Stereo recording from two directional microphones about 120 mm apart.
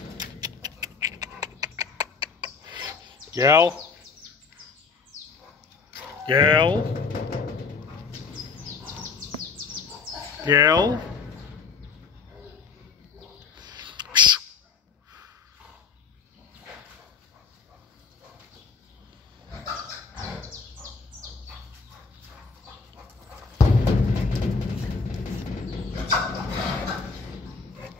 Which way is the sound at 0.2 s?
35° right (ahead or behind).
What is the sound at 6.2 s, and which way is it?
Speech, 40° right (ahead or behind).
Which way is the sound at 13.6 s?
35° right (ahead or behind).